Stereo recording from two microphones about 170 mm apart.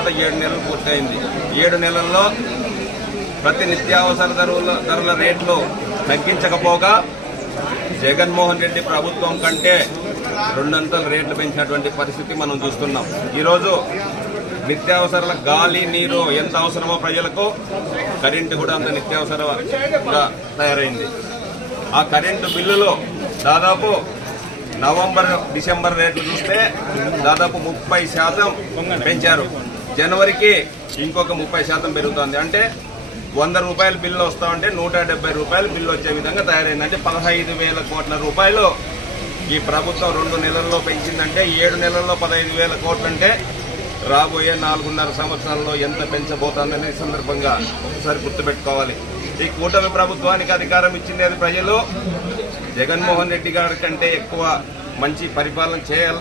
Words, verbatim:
ఏడు నెలలు పూర్తయింది. ఏడు నెలల్లో ప్రతి నిత్యావసర ధరల ధరల రేట్లు తగ్గించకపోగా జగన్మోహన్ రెడ్డి ప్రభుత్వం కంటే రెండంతలు రేట్లు పెంచినటువంటి పరిస్థితి మనం చూస్తున్నాం. ఈరోజు నిత్యావసరాల గాలి నీరు ఎంత అవసరమో ప్రజలకు కరెంటు కూడా అంత నిత్యావసరంగా తయారైంది. ఆ కరెంటు బిల్లులు దాదాపు నవంబర్ డిసెంబర్ రేట్లు చూస్తే దాదాపు ముప్పై శాతం పెంచారు. జనవరికి ఇంకొక ముప్పై శాతం పెరుగుతుంది. అంటే వంద రూపాయల బిల్లు వస్తా ఉంటే నూట డెబ్బై రూపాయలు బిల్లు వచ్చే విధంగా తయారైంది. అంటే పదహైదు వేల కోట్ల రూపాయలు ఈ ప్రభుత్వం రెండు నెలల్లో పెంచిందంటే ఏడు నెలల్లో పదహైదు వేల కోట్లు అంటే రాబోయే నాలుగున్నర సంవత్సరాల్లో ఎంత పెంచబోతుందనే సందర్భంగా ఒకసారి గుర్తుపెట్టుకోవాలి. ఈ కూటమి ప్రభుత్వానికి అధికారం ఇచ్చింది ప్రజలు. జగన్మోహన్ రెడ్డి గారి కంటే ఎక్కువ మంచి పరిపాలన చేయాలి.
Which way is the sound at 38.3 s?
15° left (ahead or behind).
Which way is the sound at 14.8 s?
15° left (ahead or behind).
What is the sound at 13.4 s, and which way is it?
Speech, 15° left (ahead or behind).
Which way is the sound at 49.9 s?
20° left (ahead or behind).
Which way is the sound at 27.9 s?
15° left (ahead or behind).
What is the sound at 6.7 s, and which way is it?
Speech, 15° left (ahead or behind).